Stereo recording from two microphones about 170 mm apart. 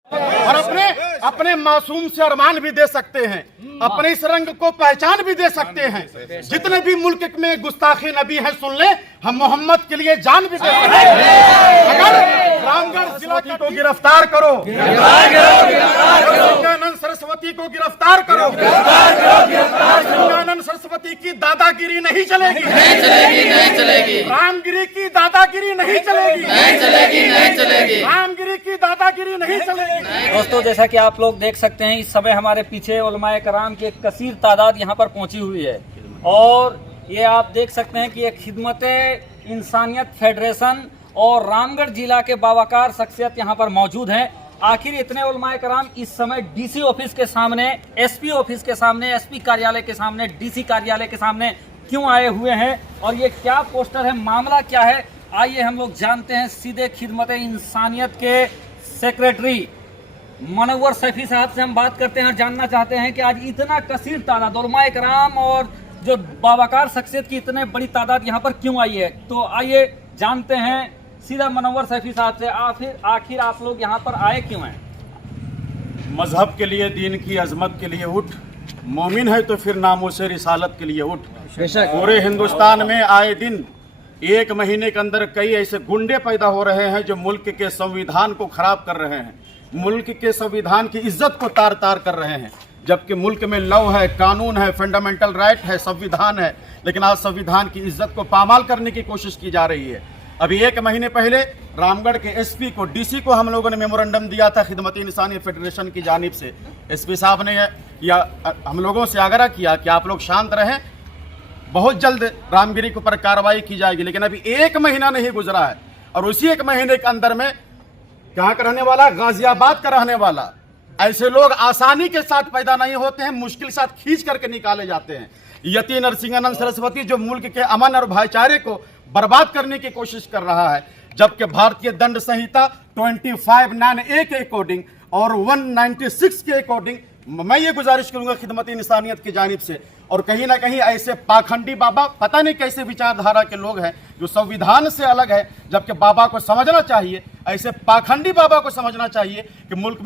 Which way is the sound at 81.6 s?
70° right (ahead or behind).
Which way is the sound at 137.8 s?
15° left (ahead or behind).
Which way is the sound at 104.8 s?
45° left (ahead or behind).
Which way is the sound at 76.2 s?
Centre (ahead or behind).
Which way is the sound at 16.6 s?
5° right (ahead or behind).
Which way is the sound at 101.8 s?
40° left (ahead or behind).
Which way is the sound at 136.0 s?
20° left (ahead or behind).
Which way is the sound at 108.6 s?
35° left (ahead or behind).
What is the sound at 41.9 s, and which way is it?
Speech, 60° left (ahead or behind).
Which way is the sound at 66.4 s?
25° left (ahead or behind).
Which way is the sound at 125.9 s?
Centre (ahead or behind).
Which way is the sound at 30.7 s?
45° left (ahead or behind).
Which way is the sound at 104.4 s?
20° left (ahead or behind).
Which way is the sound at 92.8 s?
5° left (ahead or behind).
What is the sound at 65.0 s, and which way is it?
Speech, 70° left (ahead or behind).